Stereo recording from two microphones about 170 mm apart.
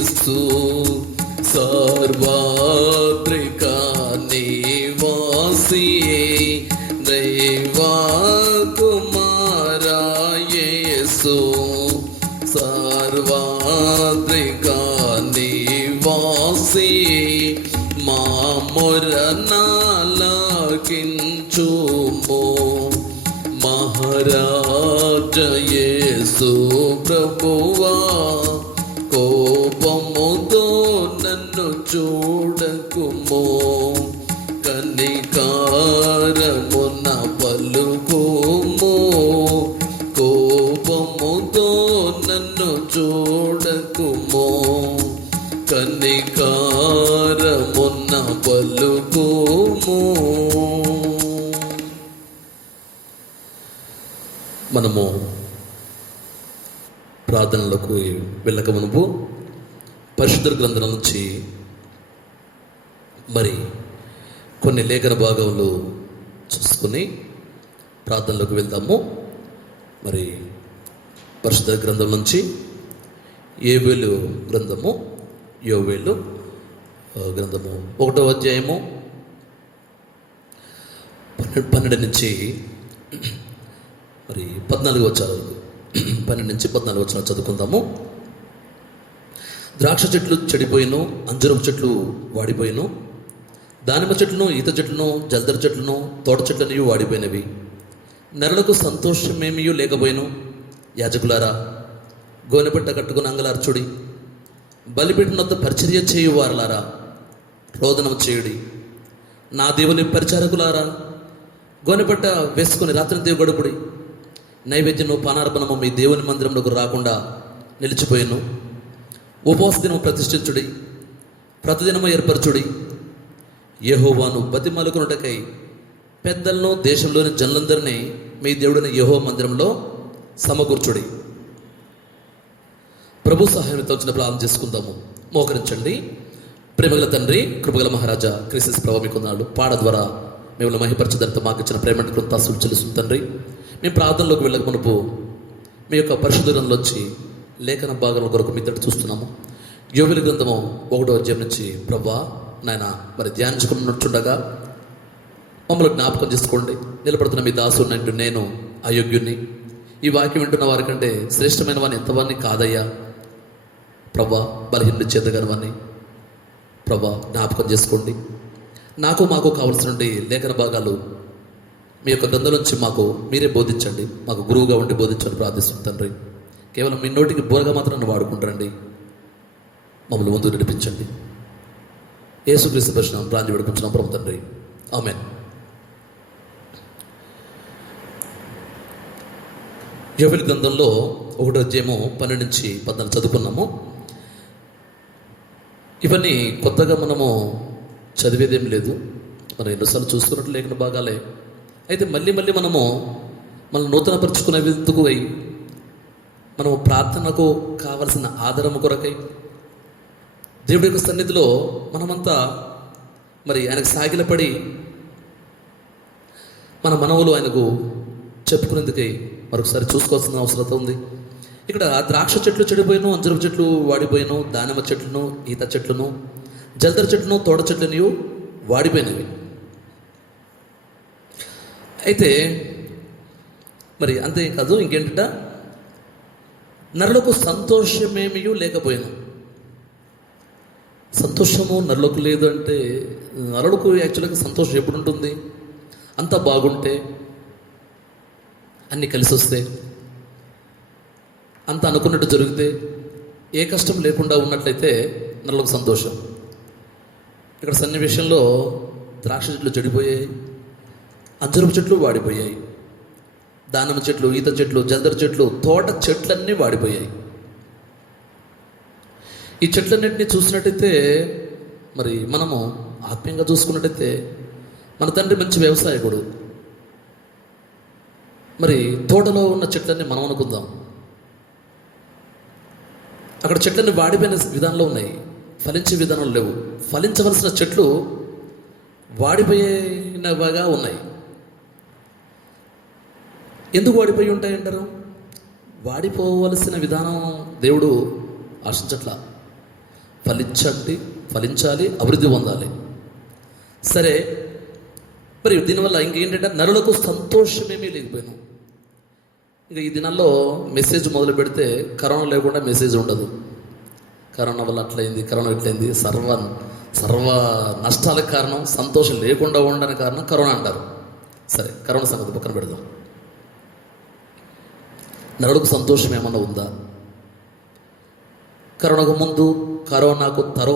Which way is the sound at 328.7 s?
60° right (ahead or behind).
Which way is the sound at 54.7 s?
60° right (ahead or behind).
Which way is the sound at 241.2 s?
60° right (ahead or behind).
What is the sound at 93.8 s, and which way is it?
A man's voice, 60° right (ahead or behind).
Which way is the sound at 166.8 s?
60° right (ahead or behind).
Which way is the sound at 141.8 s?
60° right (ahead or behind).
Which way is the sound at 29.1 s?
60° right (ahead or behind).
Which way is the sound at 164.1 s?
60° right (ahead or behind).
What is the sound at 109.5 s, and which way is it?
A man's voice, 60° right (ahead or behind).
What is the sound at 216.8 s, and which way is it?
A man's voice, 60° right (ahead or behind).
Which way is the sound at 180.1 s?
60° right (ahead or behind).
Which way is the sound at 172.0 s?
60° right (ahead or behind).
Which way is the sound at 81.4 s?
60° right (ahead or behind).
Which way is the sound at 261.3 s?
60° right (ahead or behind).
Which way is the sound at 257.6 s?
60° right (ahead or behind).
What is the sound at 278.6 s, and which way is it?
A man's voice, 60° right (ahead or behind).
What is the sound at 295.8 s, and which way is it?
A man's voice, 60° right (ahead or behind).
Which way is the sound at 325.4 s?
60° right (ahead or behind).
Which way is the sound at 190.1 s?
60° right (ahead or behind).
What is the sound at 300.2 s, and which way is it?
A man's voice, 60° right (ahead or behind).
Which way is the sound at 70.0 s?
60° right (ahead or behind).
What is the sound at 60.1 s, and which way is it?
Music, 60° right (ahead or behind).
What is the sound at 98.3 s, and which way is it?
A man's voice, 60° right (ahead or behind).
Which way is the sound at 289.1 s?
60° right (ahead or behind).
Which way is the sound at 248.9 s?
60° right (ahead or behind).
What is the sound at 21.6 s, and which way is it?
Music, 60° right (ahead or behind).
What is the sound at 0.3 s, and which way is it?
Music, 60° right (ahead or behind).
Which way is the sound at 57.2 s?
60° right (ahead or behind).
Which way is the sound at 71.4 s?
60° right (ahead or behind).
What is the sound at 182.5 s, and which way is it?
A man's voice, 60° right (ahead or behind).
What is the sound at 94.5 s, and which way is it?
A man's voice, 60° right (ahead or behind).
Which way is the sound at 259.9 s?
60° right (ahead or behind).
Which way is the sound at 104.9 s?
65° right (ahead or behind).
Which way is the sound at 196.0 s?
60° right (ahead or behind).